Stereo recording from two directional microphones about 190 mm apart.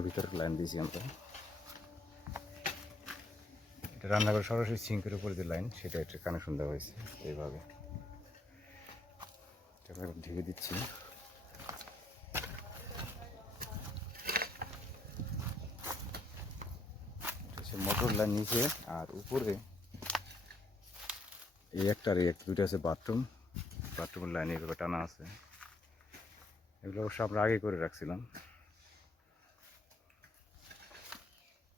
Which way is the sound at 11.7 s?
15° right (ahead or behind).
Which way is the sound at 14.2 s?
50° right (ahead or behind).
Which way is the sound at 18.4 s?
10° right (ahead or behind).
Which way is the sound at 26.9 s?
10° left (ahead or behind).